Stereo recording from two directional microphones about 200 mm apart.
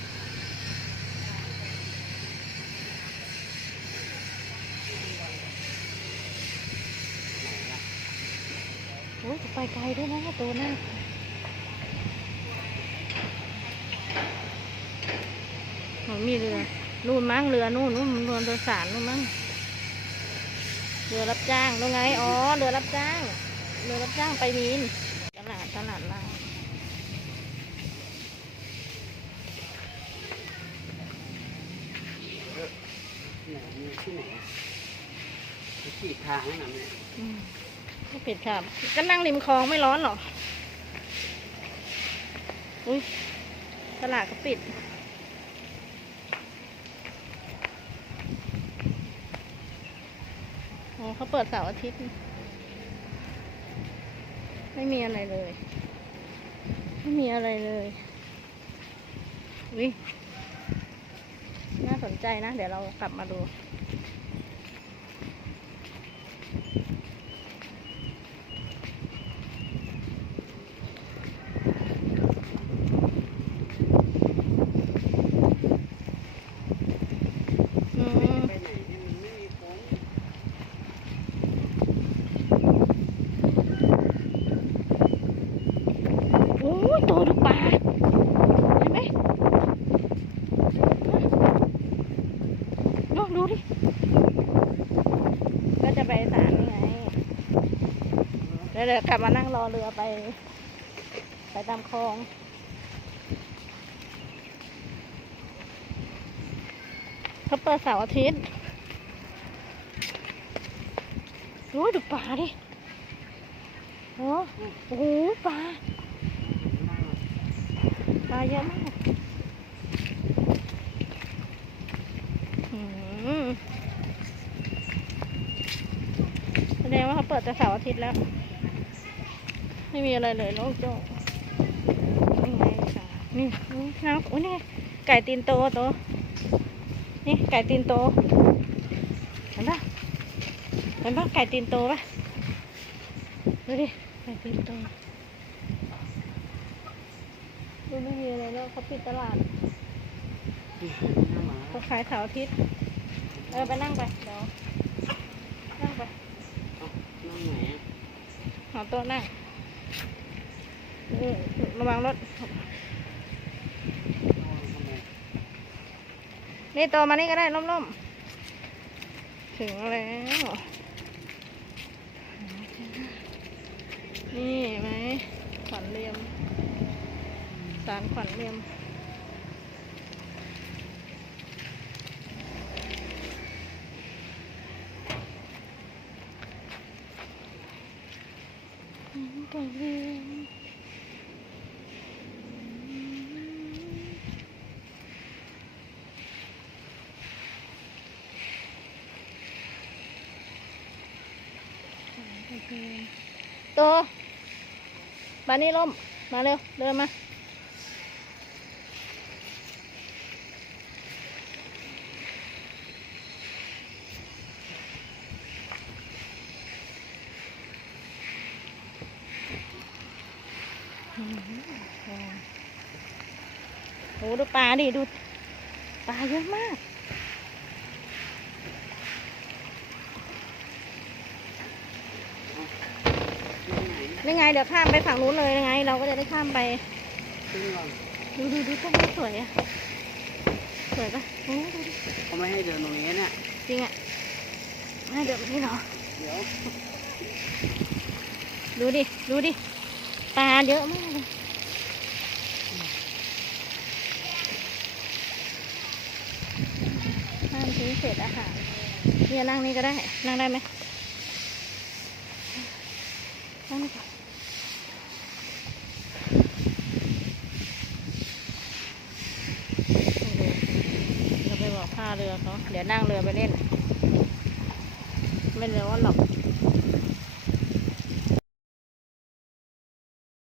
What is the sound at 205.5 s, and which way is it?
Speech, 15° left (ahead or behind).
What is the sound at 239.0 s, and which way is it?
Speech, 5° left (ahead or behind).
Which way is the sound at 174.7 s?
5° left (ahead or behind).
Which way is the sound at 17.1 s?
5° right (ahead or behind).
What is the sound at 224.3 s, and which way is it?
Speech, 5° left (ahead or behind).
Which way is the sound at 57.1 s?
20° right (ahead or behind).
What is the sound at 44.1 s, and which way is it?
Speech, centre (ahead or behind).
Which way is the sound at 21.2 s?
5° left (ahead or behind).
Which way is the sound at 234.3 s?
15° left (ahead or behind).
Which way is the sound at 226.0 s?
10° left (ahead or behind).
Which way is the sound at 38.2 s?
Centre (ahead or behind).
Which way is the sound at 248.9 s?
Centre (ahead or behind).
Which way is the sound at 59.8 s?
Centre (ahead or behind).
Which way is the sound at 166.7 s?
5° right (ahead or behind).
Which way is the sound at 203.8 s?
15° left (ahead or behind).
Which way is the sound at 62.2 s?
15° right (ahead or behind).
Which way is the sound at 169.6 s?
Centre (ahead or behind).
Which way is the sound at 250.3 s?
Centre (ahead or behind).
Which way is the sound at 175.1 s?
15° left (ahead or behind).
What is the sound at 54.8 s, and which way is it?
Speech, 10° right (ahead or behind).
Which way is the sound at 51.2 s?
Centre (ahead or behind).